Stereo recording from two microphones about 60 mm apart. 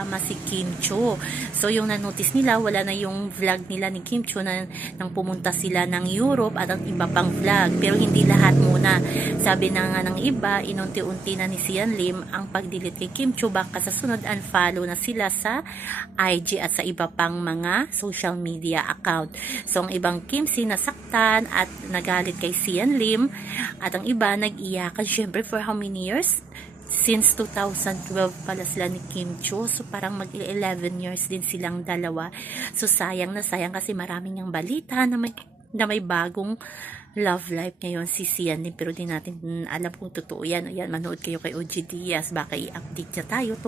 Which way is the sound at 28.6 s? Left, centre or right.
Left.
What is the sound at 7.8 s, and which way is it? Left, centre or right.
Speech, left.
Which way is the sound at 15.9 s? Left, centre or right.
Left.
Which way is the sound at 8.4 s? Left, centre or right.
Centre.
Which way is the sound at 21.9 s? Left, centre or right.
Left.